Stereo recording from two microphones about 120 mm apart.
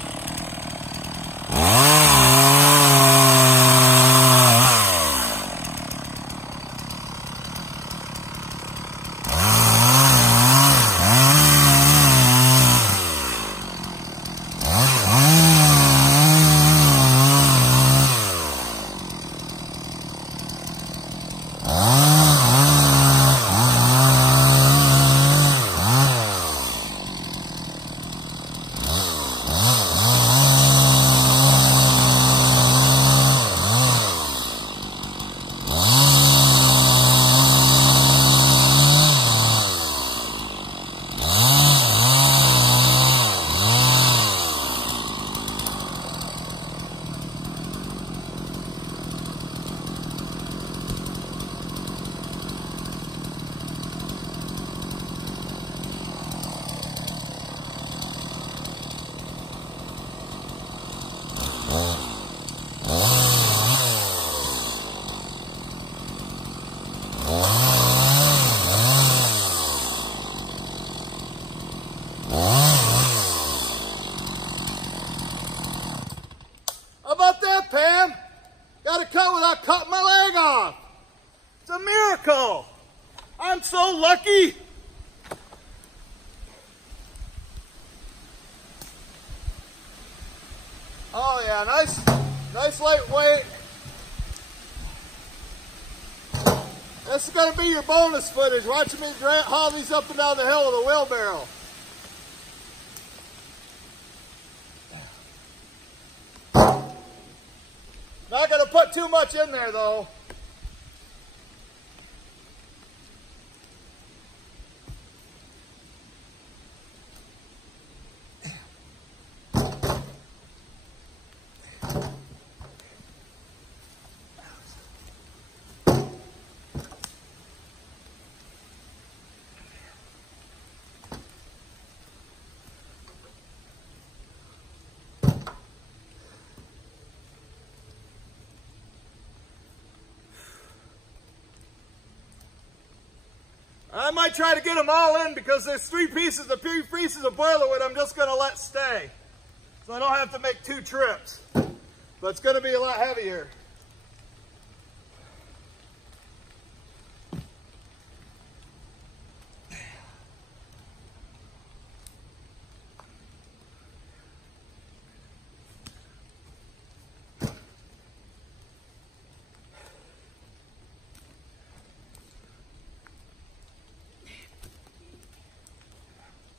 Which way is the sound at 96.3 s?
30° right (ahead or behind).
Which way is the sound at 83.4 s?
15° right (ahead or behind).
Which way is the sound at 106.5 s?
30° right (ahead or behind).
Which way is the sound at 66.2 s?
40° right (ahead or behind).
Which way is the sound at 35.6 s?
40° right (ahead or behind).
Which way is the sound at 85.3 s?
Centre (ahead or behind).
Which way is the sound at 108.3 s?
40° right (ahead or behind).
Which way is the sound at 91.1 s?
35° right (ahead or behind).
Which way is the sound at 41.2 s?
45° right (ahead or behind).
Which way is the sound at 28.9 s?
40° right (ahead or behind).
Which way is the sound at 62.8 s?
40° right (ahead or behind).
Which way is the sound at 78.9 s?
40° right (ahead or behind).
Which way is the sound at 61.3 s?
40° right (ahead or behind).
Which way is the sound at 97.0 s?
40° right (ahead or behind).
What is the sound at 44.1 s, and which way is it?
Chainsaw, 45° right (ahead or behind).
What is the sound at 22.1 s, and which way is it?
Chainsaw, 35° right (ahead or behind).